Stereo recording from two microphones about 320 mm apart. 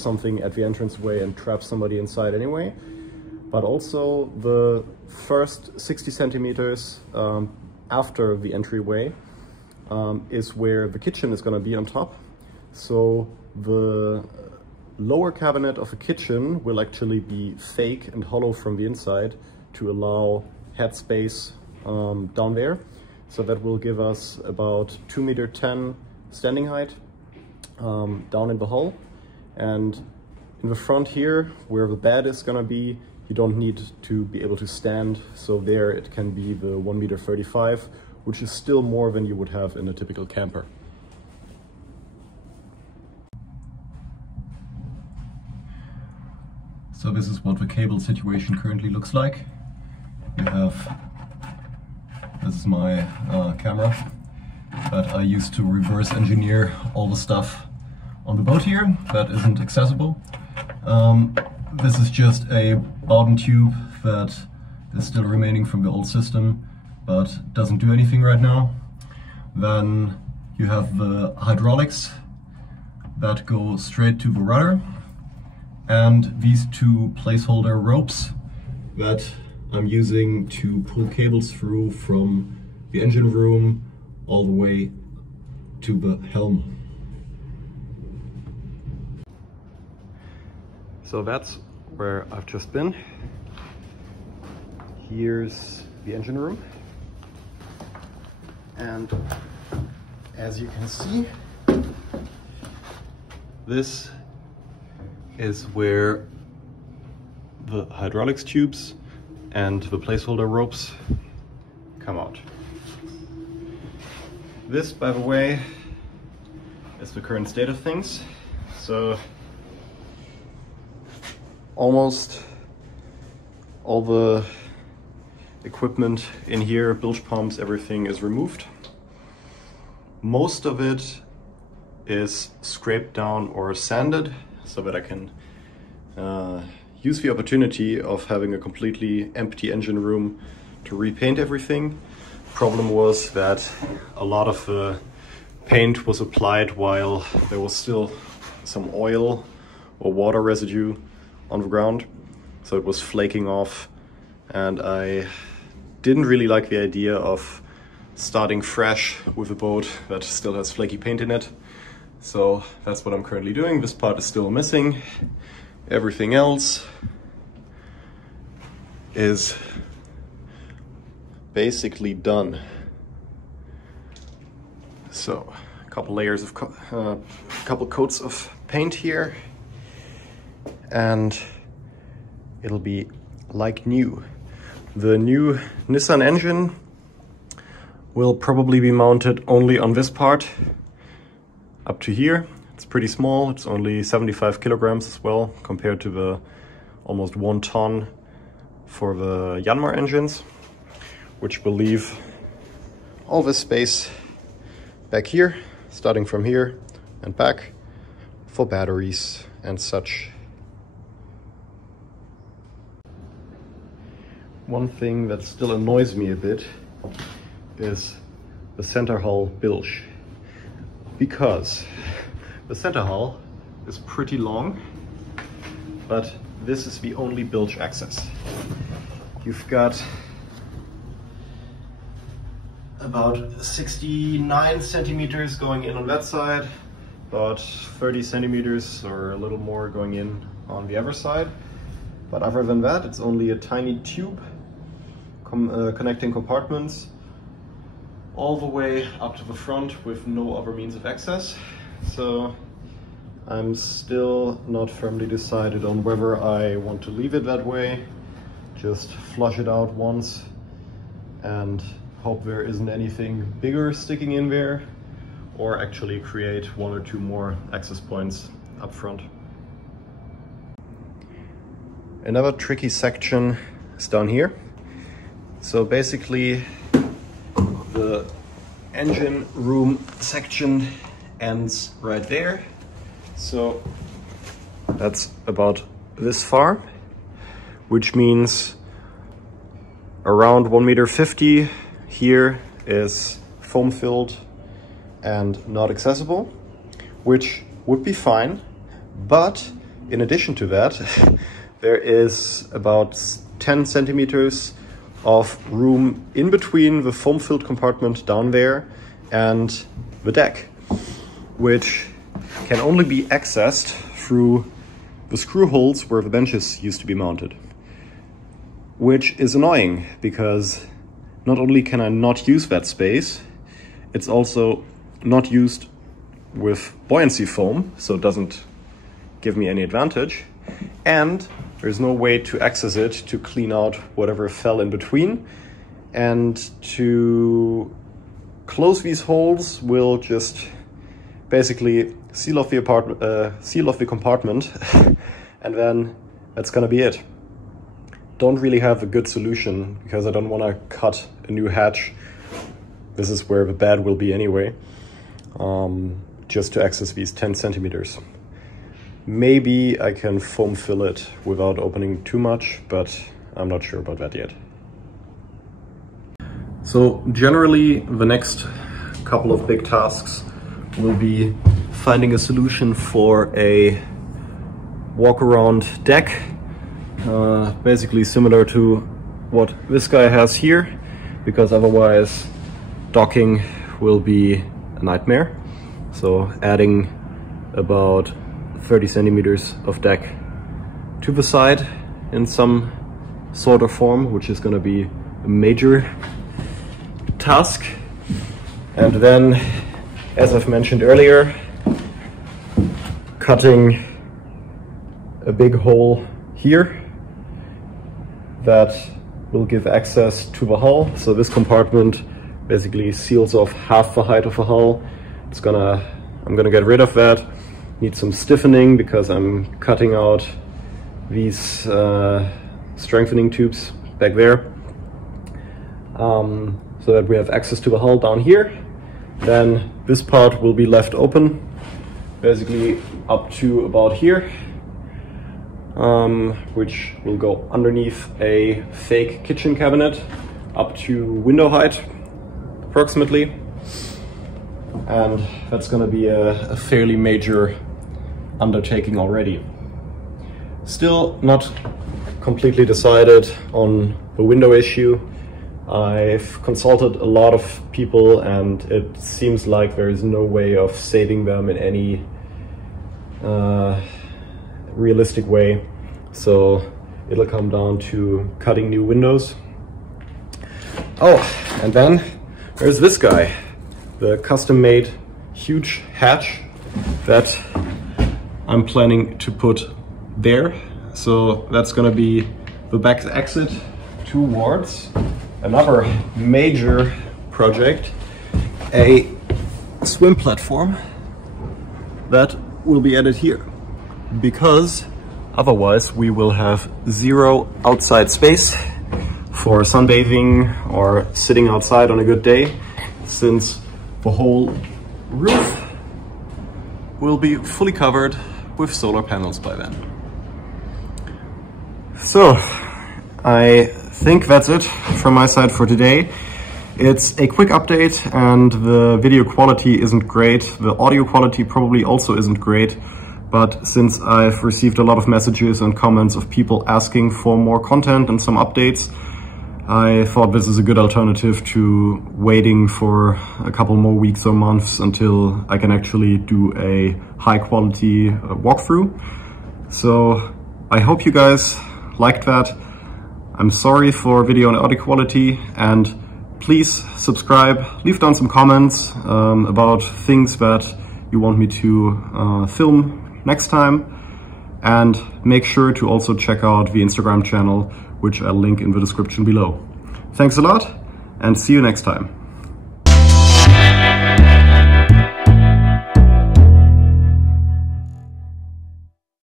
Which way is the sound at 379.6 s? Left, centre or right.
Centre.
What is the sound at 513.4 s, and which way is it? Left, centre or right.
A man's voice, centre.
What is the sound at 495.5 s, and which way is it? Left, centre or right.
Speech, centre.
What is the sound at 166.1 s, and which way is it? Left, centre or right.
Speech, centre.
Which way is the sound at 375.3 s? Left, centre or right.
Centre.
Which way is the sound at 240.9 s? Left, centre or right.
Centre.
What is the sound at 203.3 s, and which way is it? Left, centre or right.
Speech, centre.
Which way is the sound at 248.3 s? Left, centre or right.
Centre.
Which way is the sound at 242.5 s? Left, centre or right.
Centre.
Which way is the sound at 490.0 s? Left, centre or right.
Centre.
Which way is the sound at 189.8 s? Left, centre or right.
Centre.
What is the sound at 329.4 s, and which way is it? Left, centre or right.
Speech, centre.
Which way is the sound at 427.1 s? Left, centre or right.
Centre.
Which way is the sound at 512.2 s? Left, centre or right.
Centre.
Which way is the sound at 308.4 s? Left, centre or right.
Centre.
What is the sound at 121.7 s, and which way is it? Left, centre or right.
Speech, centre.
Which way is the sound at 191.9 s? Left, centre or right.
Centre.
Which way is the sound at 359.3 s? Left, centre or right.
Centre.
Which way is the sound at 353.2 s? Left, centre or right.
Centre.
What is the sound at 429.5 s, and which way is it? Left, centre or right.
Speech, centre.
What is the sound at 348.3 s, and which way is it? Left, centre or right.
Speech, centre.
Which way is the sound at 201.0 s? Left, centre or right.
Centre.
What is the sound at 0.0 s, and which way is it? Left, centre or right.
Speech, centre.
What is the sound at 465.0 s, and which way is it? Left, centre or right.
Speech, centre.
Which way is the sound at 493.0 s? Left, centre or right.
Centre.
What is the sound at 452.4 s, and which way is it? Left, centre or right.
Speech, centre.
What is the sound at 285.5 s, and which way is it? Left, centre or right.
Speech, centre.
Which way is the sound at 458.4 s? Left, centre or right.
Centre.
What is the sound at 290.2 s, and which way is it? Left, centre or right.
Speech, centre.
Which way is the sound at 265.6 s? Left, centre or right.
Centre.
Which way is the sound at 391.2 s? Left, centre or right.
Centre.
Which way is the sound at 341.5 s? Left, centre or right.
Centre.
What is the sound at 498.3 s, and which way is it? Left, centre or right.
Speech, centre.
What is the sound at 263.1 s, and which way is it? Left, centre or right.
Speech, centre.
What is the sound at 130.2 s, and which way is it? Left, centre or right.
Speech, centre.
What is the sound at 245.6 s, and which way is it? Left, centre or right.
Speech, centre.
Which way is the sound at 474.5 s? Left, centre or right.
Centre.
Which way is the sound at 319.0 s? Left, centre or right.
Centre.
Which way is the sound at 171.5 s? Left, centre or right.
Centre.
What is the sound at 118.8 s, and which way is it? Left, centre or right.
Speech, centre.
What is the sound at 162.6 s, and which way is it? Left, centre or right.
Speech, centre.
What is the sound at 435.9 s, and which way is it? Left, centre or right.
Speech, centre.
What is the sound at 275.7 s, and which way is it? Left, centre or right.
Speech, centre.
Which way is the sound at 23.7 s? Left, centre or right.
Centre.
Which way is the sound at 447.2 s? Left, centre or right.
Centre.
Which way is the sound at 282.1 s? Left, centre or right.
Right.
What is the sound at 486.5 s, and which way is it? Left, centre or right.
Speech, centre.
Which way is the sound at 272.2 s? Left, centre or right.
Centre.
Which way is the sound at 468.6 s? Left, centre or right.
Centre.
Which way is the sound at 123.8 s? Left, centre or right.
Centre.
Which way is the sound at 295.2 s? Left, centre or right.
Centre.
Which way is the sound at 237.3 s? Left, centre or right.
Centre.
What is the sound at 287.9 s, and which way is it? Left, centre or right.
A man's voice, centre.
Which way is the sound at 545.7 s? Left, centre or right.
Centre.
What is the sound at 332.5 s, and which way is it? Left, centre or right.
Speech, centre.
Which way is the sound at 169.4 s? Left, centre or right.
Centre.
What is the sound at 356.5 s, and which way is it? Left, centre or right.
Speech, centre.